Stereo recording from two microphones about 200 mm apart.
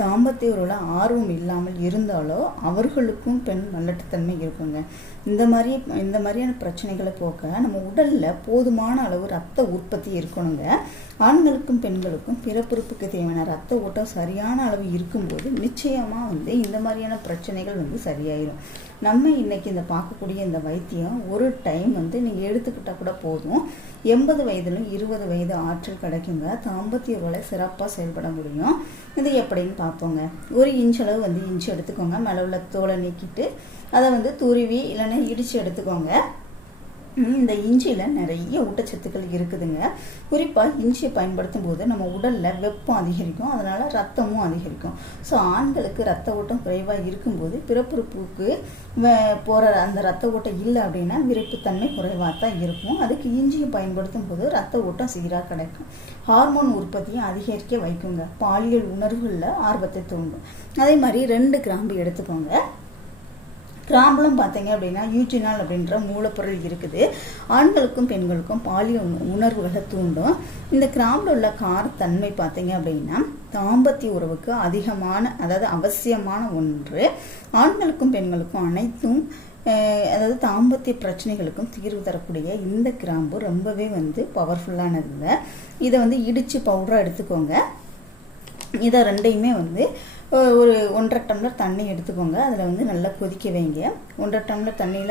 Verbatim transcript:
தாம்பத்திய உறவுல ஆர்வம் இல்லாமல் இருந்தாலோ அவர்களுக்கும் பெண் மலட்டுத்தன்மை இருக்குங்க. இந்த மாதிரி இந்த மாதிரியான பிரச்சனைகளை போக்க நம்ம உடலில் போதுமான அளவு ரத்த உற்பத்தி இருக்கணுங்க. ஆண்களுக்கும் பெண்களுக்கும் பிறப்புறுப்புக்கு தேவையான ரத்த ஓட்டம் சரியான அளவு இருக்கும்போது நிச்சயமாக வந்து இந்த மாதிரியான பிரச்சனைகள் வந்து சரியாயிடும். நம்ம இன்றைக்கி இந்த பார்க்கக்கூடிய இந்த வைத்தியம் ஒரு டைம் வந்து நீங்கள் எடுத்துக்கிட்டால் கூட போதும். எண்பது வயதிலும் இருபது வயது ஆற்றல் கிடைக்குங்க. தாம்பத்திய உறவுல சிறப்பாக செயல்பட முடியும். இது எப்படின்னு பார்ப்போங்க. ஒரு இன்ச்சளவு வந்து இன்ச்சு எடுத்துக்கோங்க. மேலே உள்ள தோலை நீக்கிட்டு அதை வந்து துருவி இல்லைன்னா இடித்து எடுத்துக்கோங்க. இந்த இஞ்சியில் நிறைய ஊட்டச்சத்துக்கள் இருக்குதுங்க. குறிப்பாக இஞ்சியை பயன்படுத்தும் போது நம்ம உடலில் வெப்பம் அதிகரிக்கும், அதனால் ரத்தமும் அதிகரிக்கும். ஸோ ஆண்களுக்கு ரத்த ஓட்டம் குறைவாக இருக்கும்போது பிறப்புறுப்புக்கு போகிற அந்த ரத்த ஓட்டம் இல்லை அப்படின்னா விரைப்புத்தன்மை குறைவாக தான் இருக்கும். அதுக்கு இஞ்சியை பயன்படுத்தும் போது ரத்த ஓட்டம் சீராக கிடைக்கும். ஹார்மோன் உற்பத்தியை அதிகரிக்க வைக்குங்க. பாலியல் உணர்வுகளில் ஆர்வத்தை தூண்டும். அதே மாதிரி ரெண்டு கிராம்பு எடுத்துக்கோங்க. கிராம்புலம் பார்த்தீங்க அப்படின்னா யூஜினால் அப்படின்ற மூலப்பொருள் இருக்குது. ஆண்களுக்கும் பெண்களுக்கும் பாலியல் உணர்வுகளை தூண்டும். இந்த கிராம்பில் உள்ள காரத்தன்மை பார்த்தீங்க அப்படின்னா தாம்பத்திய உறவுக்கு அதிகமான அதாவது அவசியமான ஒன்று. ஆண்களுக்கும் பெண்களுக்கும் அனைத்தும் அதாவது தாம்பத்திய பிரச்சனைகளுக்கும் தீர்வு தரக்கூடிய இந்த கிராம்பு ரொம்பவே வந்து பவர்ஃபுல்லானதுங்க. இதை வந்து இடித்து பவுடராக எடுத்துக்கோங்க. இதை ரெண்டையுமே வந்து ஒரு ஒன்றரை டம்ளர் தண்ணி எடுத்துக்கோங்க. அதில் வந்து நல்லா கொதிக்க வைங்க. ஒன்றரை டம்ளர் தண்ணியில்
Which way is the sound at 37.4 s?
55° left (ahead or behind).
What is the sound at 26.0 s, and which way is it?
A woman's voice, 50° left (ahead or behind).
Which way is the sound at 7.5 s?
55° left (ahead or behind).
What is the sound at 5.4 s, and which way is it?
A woman's voice, 55° left (ahead or behind).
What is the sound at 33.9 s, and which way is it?
A woman's voice, 55° left (ahead or behind).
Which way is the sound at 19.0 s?
50° left (ahead or behind).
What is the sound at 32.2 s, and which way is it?
A woman's voice, 55° left (ahead or behind).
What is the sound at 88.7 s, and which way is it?
A woman's voice, 55° left (ahead or behind).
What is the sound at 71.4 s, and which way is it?
A woman's voice, 50° left (ahead or behind).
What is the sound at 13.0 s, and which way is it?
A woman's voice, 60° left (ahead or behind).